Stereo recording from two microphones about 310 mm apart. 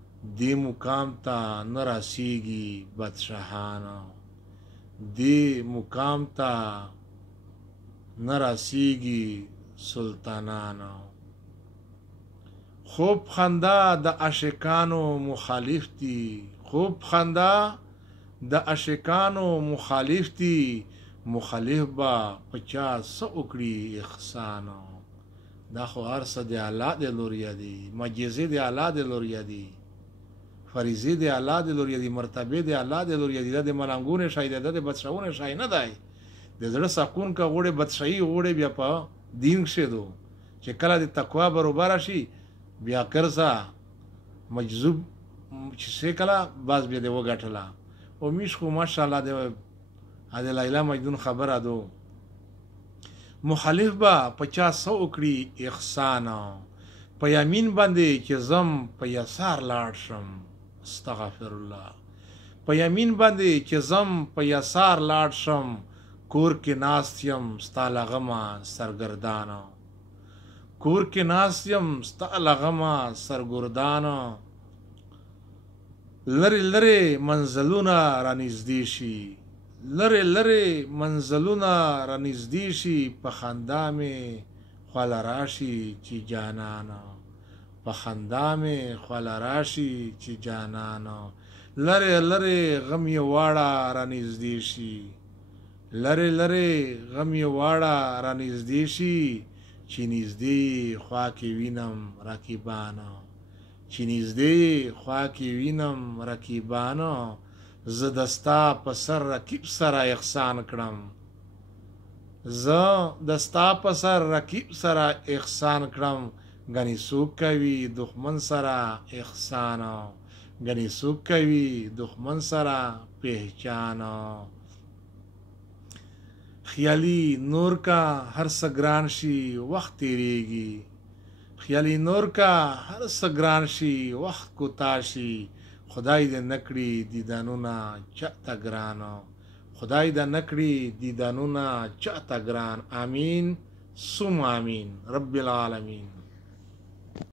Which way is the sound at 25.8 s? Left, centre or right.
Right.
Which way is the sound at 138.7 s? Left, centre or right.
Centre.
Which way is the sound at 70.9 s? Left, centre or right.
Right.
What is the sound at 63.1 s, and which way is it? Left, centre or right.
A man's voice, right.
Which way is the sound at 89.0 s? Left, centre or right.
Centre.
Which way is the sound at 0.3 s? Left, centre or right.
Right.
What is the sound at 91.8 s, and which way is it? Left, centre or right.
Speech, right.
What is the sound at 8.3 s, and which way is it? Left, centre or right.
Speech, right.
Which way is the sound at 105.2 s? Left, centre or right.
Right.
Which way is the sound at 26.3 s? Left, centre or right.
Centre.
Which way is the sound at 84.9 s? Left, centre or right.
Right.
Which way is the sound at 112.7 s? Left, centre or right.
Right.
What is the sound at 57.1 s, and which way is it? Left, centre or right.
A man's voice, right.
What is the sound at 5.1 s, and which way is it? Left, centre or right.
Speech, right.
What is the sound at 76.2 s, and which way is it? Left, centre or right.
A man's voice, right.